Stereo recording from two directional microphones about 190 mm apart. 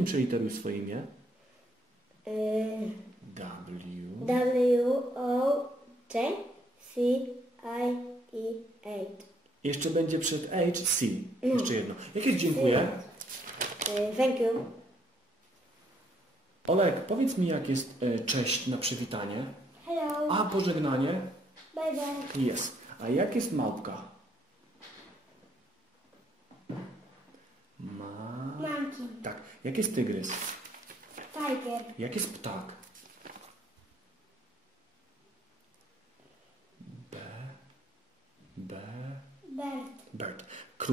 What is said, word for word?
Przeliteruj swoje imię. W. W. O. J. C. I. E. H. Jeszcze będzie przed H. C. Jeszcze jedno. Jakieś dziękuję? Thank you. Olek, powiedz mi, jak jest cześć na przywitanie. Hello. A pożegnanie? Bye bye. Jest. A jak jest małpka? Ma... Monkey. Tak. Jak jest tygrys? Tiger. Jak jest ptak? B. B. Bird. Bird.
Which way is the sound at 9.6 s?
40° right (ahead or behind).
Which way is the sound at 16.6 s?
35° right (ahead or behind).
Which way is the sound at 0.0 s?
45° right (ahead or behind).